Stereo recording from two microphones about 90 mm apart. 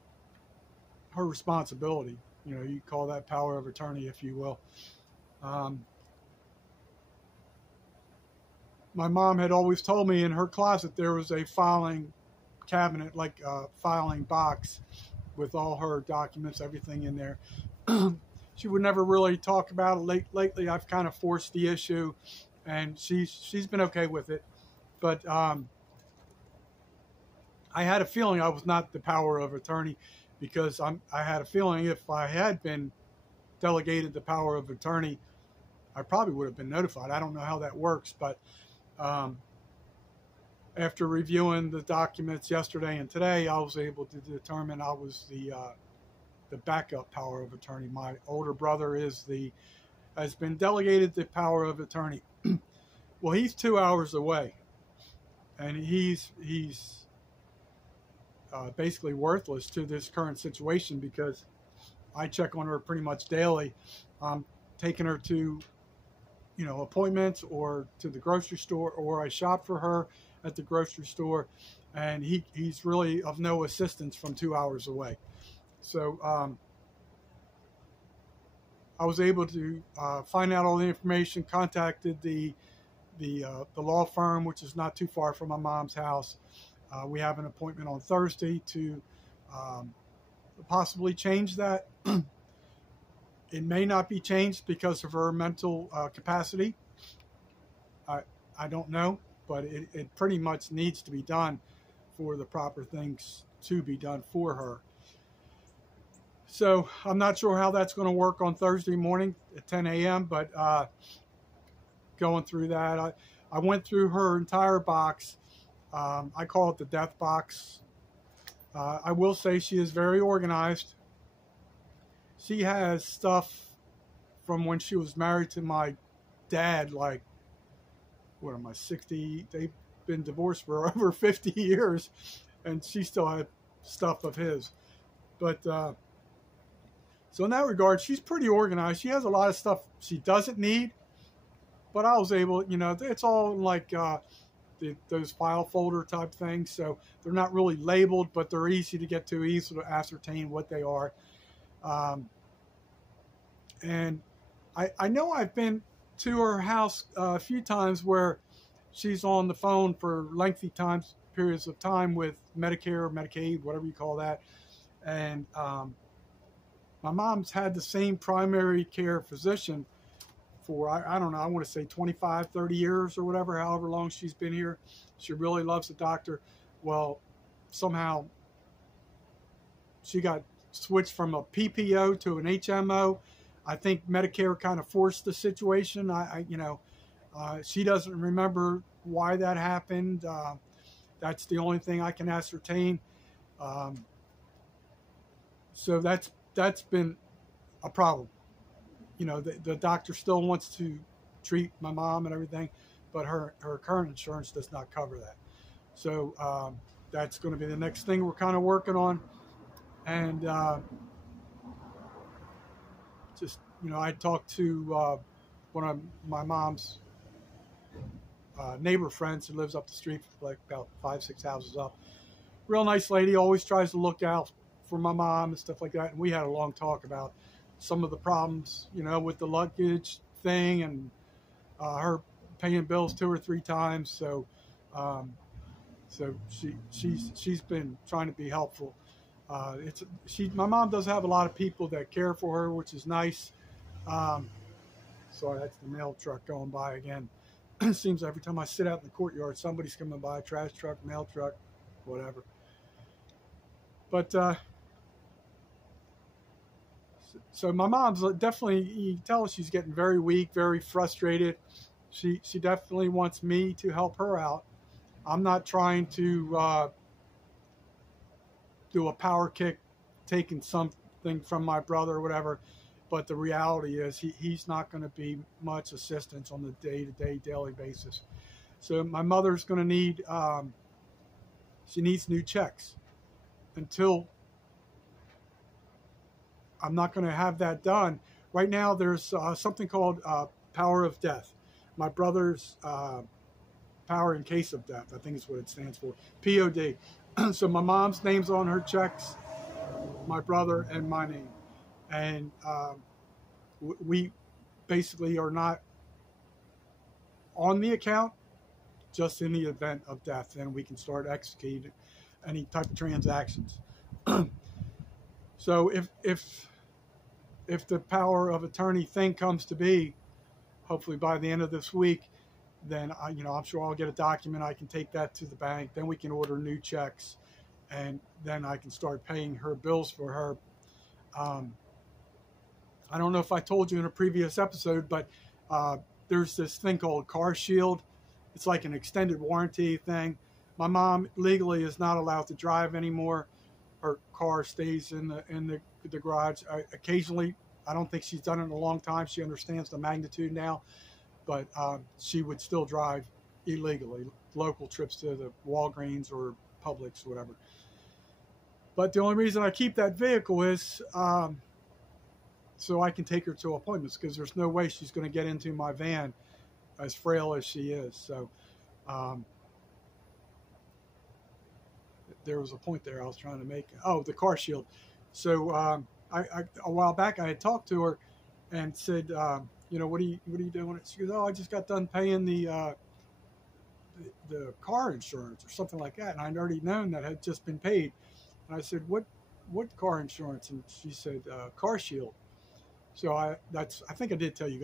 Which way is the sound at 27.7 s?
10° right (ahead or behind).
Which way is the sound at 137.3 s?
5° right (ahead or behind).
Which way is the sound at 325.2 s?
10° right (ahead or behind).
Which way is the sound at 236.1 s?
5° right (ahead or behind).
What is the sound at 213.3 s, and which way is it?
Speech, 5° right (ahead or behind).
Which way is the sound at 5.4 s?
20° right (ahead or behind).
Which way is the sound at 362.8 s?
5° right (ahead or behind).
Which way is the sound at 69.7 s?
10° right (ahead or behind).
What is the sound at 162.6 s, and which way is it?
Speech, 10° right (ahead or behind).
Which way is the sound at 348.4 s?
5° right (ahead or behind).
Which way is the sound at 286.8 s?
10° right (ahead or behind).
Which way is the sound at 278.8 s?
10° right (ahead or behind).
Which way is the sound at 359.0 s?
5° right (ahead or behind).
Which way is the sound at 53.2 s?
5° right (ahead or behind).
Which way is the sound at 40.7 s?
10° right (ahead or behind).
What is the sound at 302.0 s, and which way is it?
Speech, 5° right (ahead or behind).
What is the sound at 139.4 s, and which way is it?
Speech, 5° right (ahead or behind).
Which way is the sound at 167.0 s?
5° right (ahead or behind).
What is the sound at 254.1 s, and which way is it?
Speech, 5° right (ahead or behind).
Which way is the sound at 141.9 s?
5° right (ahead or behind).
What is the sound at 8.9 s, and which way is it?
Speech, 10° right (ahead or behind).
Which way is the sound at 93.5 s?
5° right (ahead or behind).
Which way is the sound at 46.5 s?
10° right (ahead or behind).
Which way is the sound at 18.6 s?
Centre (ahead or behind).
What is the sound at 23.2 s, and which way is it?
Speech, 5° right (ahead or behind).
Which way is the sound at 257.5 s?
5° right (ahead or behind).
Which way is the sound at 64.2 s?
20° right (ahead or behind).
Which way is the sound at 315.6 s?
10° right (ahead or behind).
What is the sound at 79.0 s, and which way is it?
Speech, 10° right (ahead or behind).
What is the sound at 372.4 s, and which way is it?
Speech, 10° right (ahead or behind).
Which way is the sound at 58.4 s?
10° right (ahead or behind).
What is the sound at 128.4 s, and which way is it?
Speech, 10° right (ahead or behind).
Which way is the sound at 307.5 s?
10° right (ahead or behind).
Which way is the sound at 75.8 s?
15° right (ahead or behind).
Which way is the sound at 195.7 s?
15° right (ahead or behind).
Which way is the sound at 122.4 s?
10° right (ahead or behind).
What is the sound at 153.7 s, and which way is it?
Speech, 10° right (ahead or behind).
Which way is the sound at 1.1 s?
10° right (ahead or behind).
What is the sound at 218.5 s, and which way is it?
Speech, 10° right (ahead or behind).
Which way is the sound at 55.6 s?
10° right (ahead or behind).